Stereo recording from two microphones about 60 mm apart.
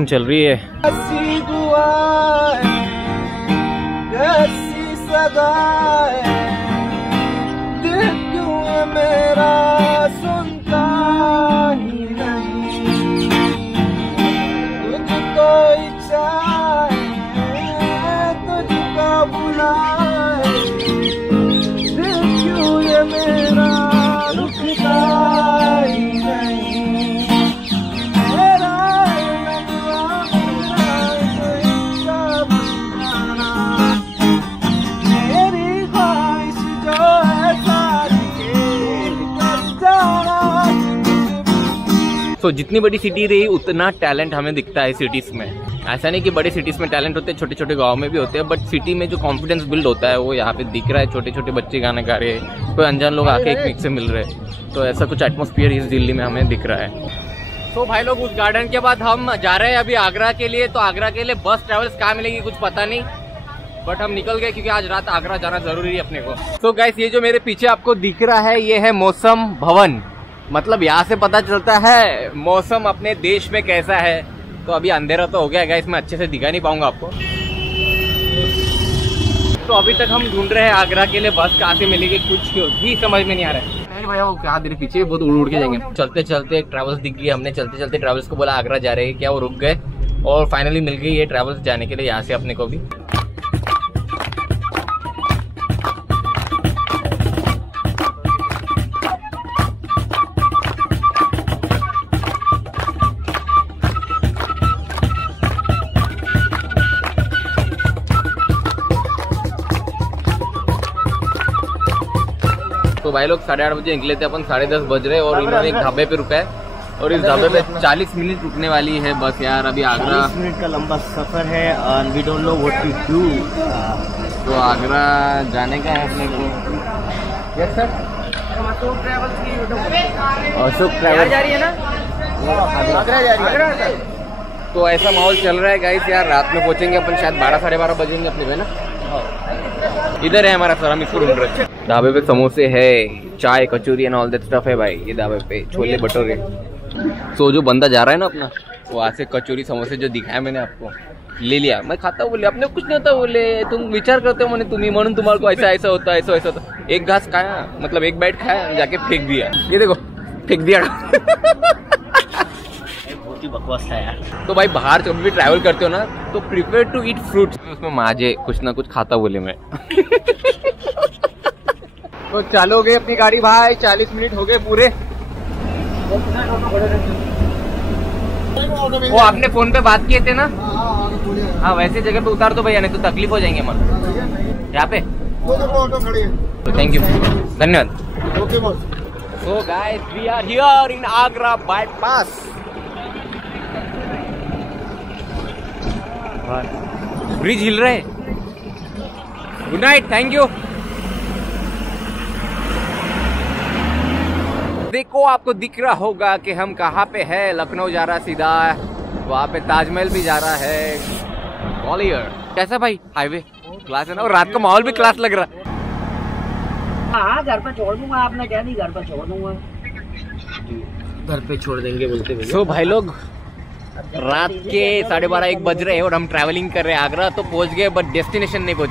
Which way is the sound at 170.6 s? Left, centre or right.
Centre.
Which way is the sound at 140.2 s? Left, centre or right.
Centre.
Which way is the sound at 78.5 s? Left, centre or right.
Right.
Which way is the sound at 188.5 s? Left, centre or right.
Right.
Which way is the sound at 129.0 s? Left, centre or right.
Centre.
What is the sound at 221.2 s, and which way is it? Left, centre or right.
Speech, right.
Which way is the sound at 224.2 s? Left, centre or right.
Centre.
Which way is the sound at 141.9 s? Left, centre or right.
Centre.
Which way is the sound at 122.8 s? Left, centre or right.
Right.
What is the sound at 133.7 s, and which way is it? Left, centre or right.
Speech, centre.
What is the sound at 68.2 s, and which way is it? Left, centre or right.
Speech, left.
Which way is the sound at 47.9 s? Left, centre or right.
Centre.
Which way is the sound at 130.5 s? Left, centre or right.
Left.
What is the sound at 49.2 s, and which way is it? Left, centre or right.
Speech, centre.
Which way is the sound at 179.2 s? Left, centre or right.
Centre.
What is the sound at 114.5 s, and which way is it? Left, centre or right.
Speech, centre.